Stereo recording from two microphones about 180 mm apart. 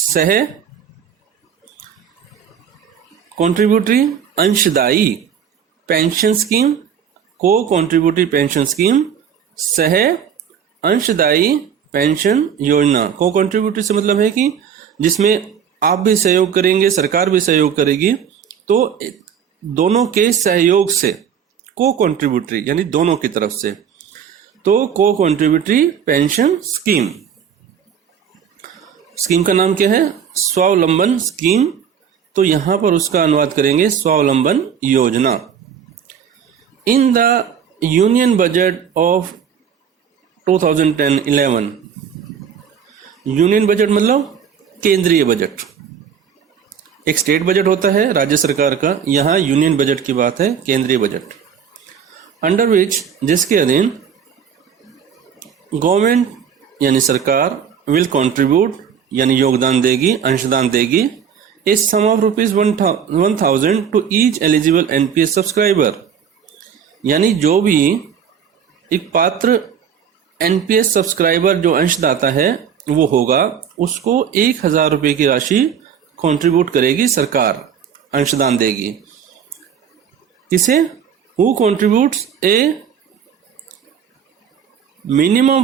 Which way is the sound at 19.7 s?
45° right (ahead or behind).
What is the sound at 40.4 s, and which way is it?
Speech, 45° right (ahead or behind).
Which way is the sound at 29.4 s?
50° right (ahead or behind).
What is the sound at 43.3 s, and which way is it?
Speech, 45° right (ahead or behind).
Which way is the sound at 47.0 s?
55° right (ahead or behind).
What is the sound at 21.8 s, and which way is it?
Speech, 50° right (ahead or behind).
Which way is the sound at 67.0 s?
50° right (ahead or behind).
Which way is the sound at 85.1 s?
50° right (ahead or behind).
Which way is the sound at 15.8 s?
55° right (ahead or behind).